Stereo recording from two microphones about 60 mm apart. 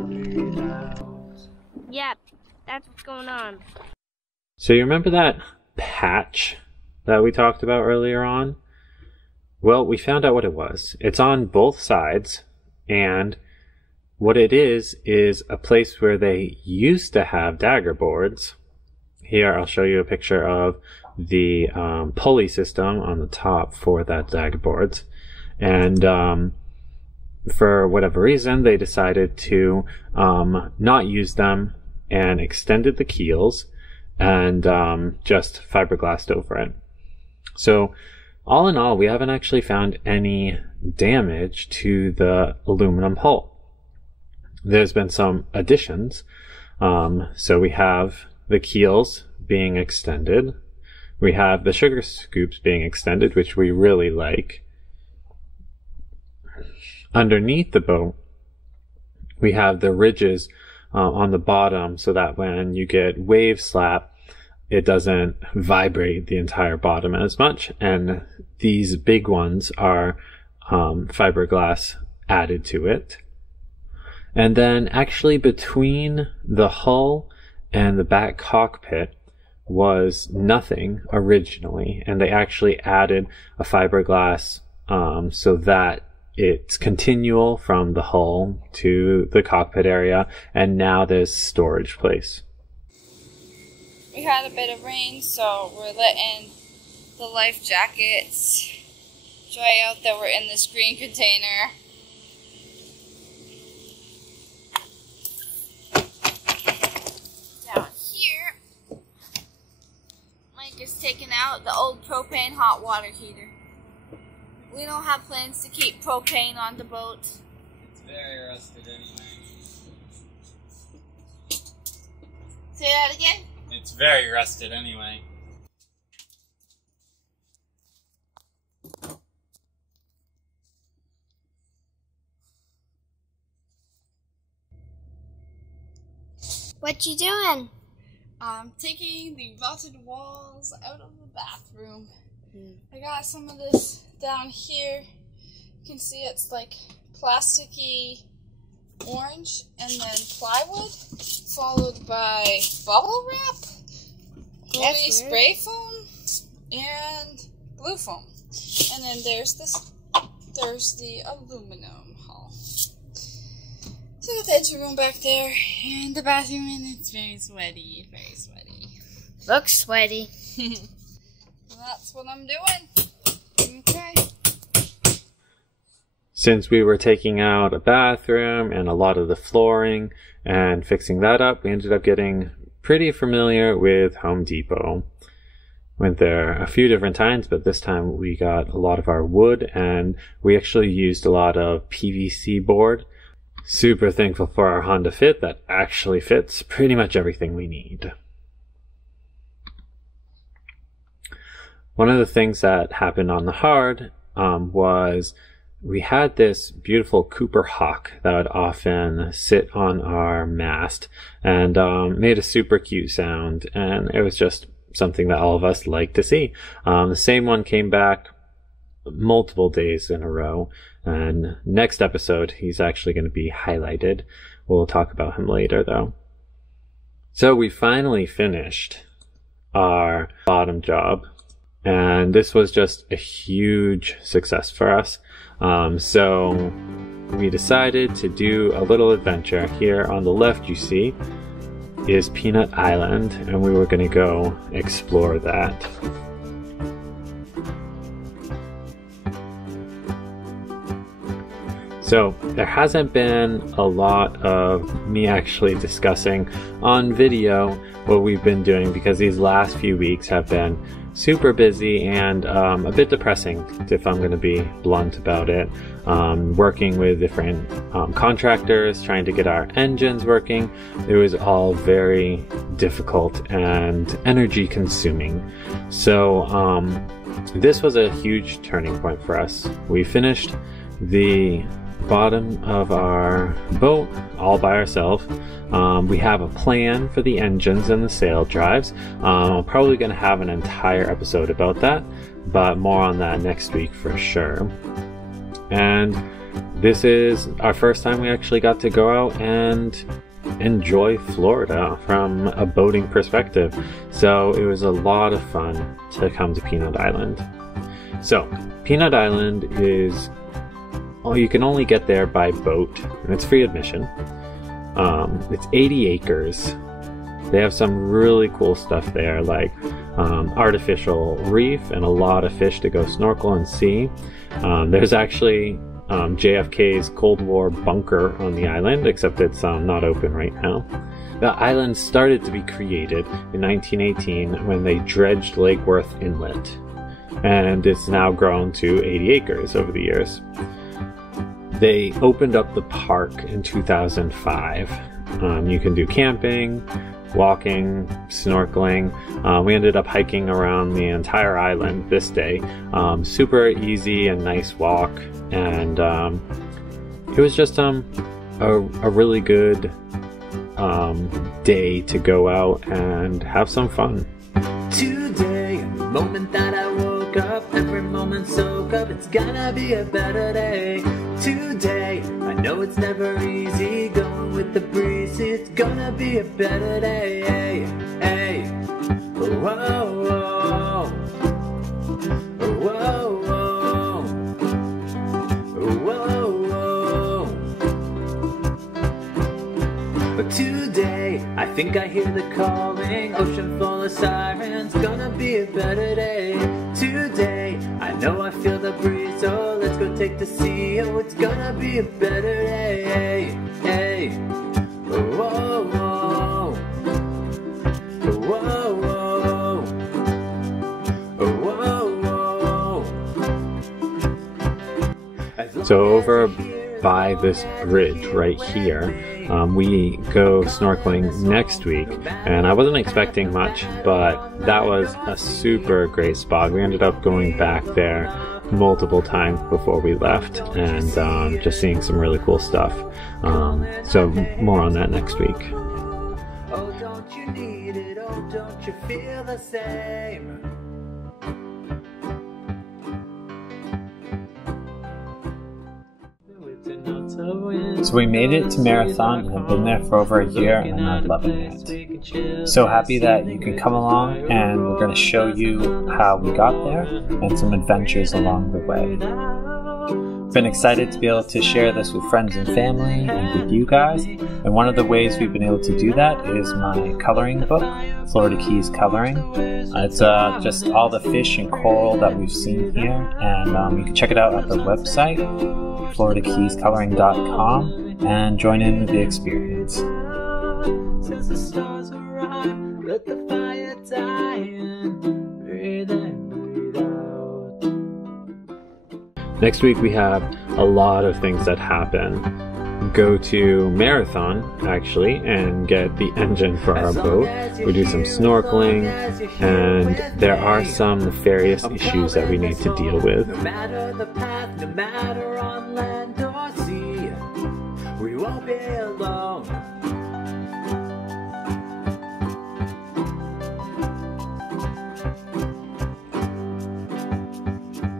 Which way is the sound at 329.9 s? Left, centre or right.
Centre.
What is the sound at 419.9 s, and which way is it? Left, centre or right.
Speech, right.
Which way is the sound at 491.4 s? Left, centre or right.
Centre.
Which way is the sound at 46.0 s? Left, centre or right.
Centre.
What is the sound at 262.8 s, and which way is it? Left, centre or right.
Speech, right.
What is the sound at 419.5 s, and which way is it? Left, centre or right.
Speech, right.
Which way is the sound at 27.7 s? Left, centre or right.
Right.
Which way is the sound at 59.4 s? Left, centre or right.
Right.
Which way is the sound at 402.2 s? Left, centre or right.
Centre.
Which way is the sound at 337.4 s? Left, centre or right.
Right.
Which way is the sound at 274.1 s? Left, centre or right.
Right.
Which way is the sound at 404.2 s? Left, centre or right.
Centre.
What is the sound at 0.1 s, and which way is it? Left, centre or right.
Music, centre.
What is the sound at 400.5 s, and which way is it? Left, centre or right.
Music, centre.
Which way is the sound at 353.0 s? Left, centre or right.
Right.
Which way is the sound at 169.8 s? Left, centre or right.
Left.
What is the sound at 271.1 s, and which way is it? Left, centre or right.
Speech, centre.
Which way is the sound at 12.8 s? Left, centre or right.
Right.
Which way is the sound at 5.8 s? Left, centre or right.
Centre.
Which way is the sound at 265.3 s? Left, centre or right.
Centre.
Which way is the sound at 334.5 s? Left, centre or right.
Centre.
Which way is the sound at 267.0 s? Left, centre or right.
Right.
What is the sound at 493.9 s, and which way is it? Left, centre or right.
Speech, right.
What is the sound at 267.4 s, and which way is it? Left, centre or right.
Speech, centre.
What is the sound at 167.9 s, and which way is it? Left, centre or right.
Speech, left.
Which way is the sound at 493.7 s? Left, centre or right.
Centre.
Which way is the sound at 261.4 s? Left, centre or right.
Right.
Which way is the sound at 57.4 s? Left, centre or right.
Right.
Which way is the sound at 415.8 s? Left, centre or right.
Right.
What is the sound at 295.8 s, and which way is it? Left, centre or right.
Speech, right.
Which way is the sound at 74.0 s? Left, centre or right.
Right.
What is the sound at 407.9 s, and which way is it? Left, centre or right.
Music, centre.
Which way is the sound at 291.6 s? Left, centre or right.
Right.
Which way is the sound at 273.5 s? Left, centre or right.
Centre.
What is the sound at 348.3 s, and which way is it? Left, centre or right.
Speech, centre.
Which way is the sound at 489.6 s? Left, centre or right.
Right.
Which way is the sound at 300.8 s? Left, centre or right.
Centre.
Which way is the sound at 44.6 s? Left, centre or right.
Right.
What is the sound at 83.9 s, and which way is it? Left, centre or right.
Speech, centre.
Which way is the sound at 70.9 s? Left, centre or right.
Right.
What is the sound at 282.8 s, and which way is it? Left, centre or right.
Speech, centre.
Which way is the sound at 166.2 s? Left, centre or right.
Left.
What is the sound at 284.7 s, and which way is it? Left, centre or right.
Speech, right.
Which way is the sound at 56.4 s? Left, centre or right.
Centre.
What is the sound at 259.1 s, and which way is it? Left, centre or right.
Speech, centre.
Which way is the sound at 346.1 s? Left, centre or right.
Right.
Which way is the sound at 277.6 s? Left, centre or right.
Right.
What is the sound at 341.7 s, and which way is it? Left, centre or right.
Speech, centre.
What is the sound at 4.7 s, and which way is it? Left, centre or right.
Speech, right.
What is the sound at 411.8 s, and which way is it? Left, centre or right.
Music, centre.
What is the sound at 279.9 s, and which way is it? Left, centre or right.
Speech, right.